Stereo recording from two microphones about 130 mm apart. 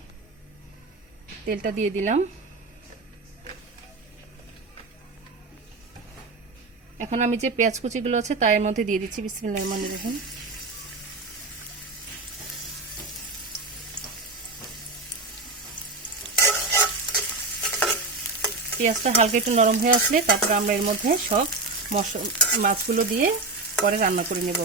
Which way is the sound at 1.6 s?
75° right (ahead or behind).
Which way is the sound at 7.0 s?
60° right (ahead or behind).